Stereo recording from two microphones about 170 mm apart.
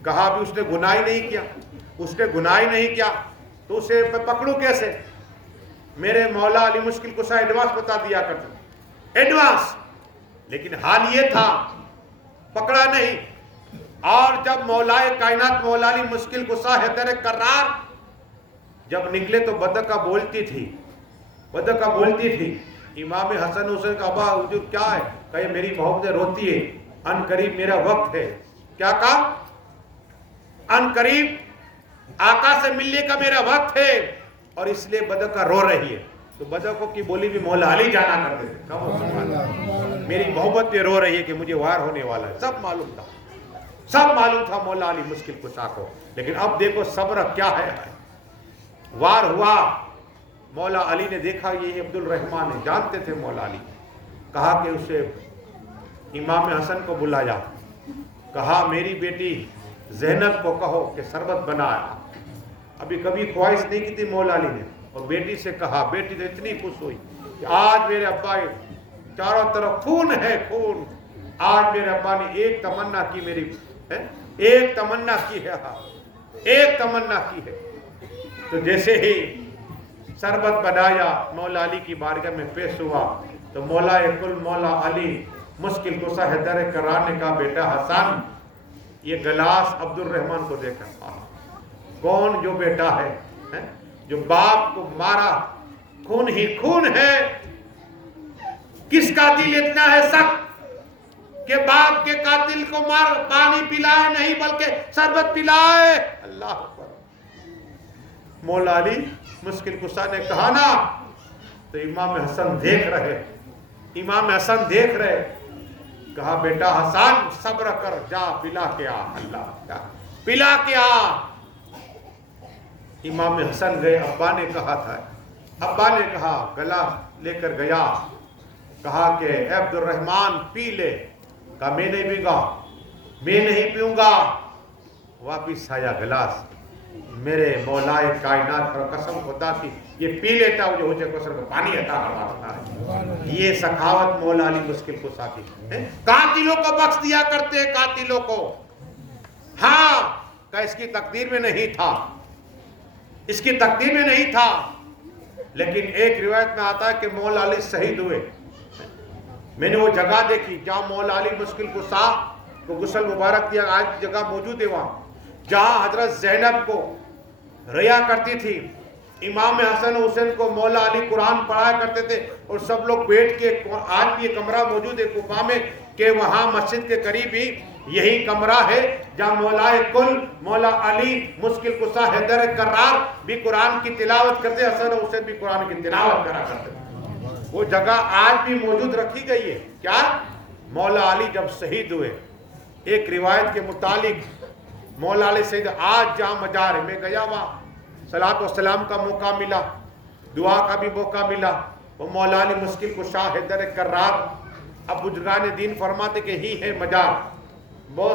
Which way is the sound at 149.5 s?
15° right (ahead or behind).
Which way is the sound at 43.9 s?
15° right (ahead or behind).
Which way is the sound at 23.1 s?
15° right (ahead or behind).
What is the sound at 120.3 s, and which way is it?
A man's voice, 10° right (ahead or behind).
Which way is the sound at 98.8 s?
15° right (ahead or behind).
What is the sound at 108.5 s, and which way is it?
Speech, 10° right (ahead or behind).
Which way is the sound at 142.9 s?
70° right (ahead or behind).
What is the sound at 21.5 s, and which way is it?
A man's voice, 15° right (ahead or behind).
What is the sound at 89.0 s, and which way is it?
A man's voice, 10° right (ahead or behind).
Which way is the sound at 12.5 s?
15° right (ahead or behind).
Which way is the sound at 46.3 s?
15° right (ahead or behind).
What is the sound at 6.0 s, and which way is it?
A man's voice, 15° right (ahead or behind).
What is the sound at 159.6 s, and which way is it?
A man's voice, 15° right (ahead or behind).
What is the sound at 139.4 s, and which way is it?
A man's voice, 15° right (ahead or behind).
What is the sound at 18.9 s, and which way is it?
A man's voice, 15° right (ahead or behind).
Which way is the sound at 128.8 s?
15° right (ahead or behind).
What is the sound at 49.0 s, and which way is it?
A man's voice, 15° right (ahead or behind).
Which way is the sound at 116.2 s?
15° right (ahead or behind).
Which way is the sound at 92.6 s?
15° right (ahead or behind).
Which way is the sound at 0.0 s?
10° right (ahead or behind).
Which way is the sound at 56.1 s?
10° right (ahead or behind).